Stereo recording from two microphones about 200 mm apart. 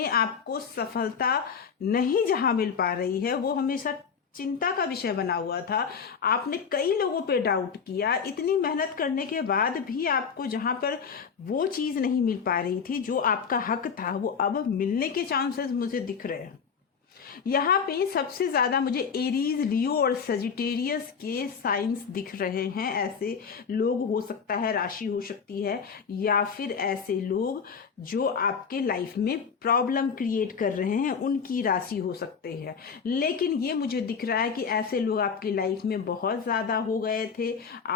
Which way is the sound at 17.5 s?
50° left (ahead or behind).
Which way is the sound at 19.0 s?
50° left (ahead or behind).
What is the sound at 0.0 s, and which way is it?
Speech, 50° left (ahead or behind).